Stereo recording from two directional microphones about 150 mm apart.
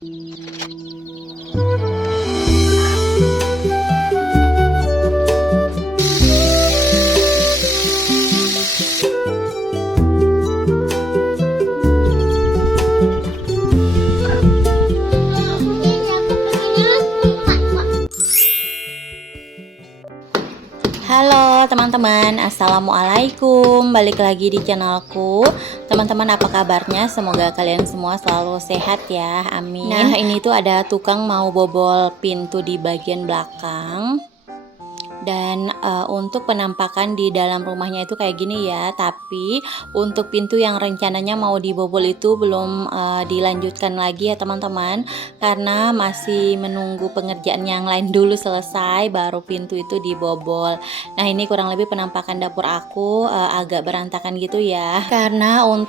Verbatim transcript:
Halo teman-teman, assalamualaikum. Balik lagi di channelku. Teman-teman, apa kabarnya? Semoga kalian semua selalu sehat ya, amin. Nah, ini tuh ada tukang mau bobol pintu di bagian belakang. Dan uh, untuk penampakan di dalam rumahnya itu kayak gini ya. Tapi untuk pintu yang rencananya mau dibobol itu belum uh, dilanjutkan lagi ya teman-teman, karena masih menunggu pengerjaan yang lain dulu selesai baru pintu itu dibobol. Nah, ini kurang lebih penampakan dapur aku uh, agak berantakan gitu ya, karena untuk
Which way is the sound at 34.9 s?
40° right (ahead or behind).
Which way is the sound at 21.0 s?
45° right (ahead or behind).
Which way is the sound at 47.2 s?
40° right (ahead or behind).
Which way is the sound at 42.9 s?
40° right (ahead or behind).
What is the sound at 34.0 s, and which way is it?
Speech, 30° right (ahead or behind).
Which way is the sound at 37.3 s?
40° right (ahead or behind).